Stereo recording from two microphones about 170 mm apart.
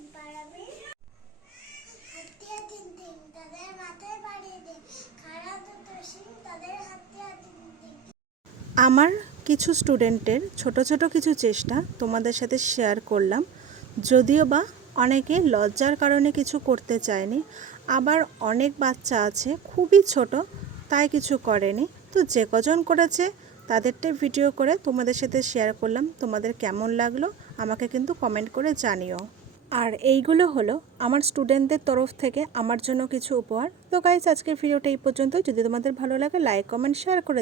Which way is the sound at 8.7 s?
45° right (ahead or behind).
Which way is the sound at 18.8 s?
45° right (ahead or behind).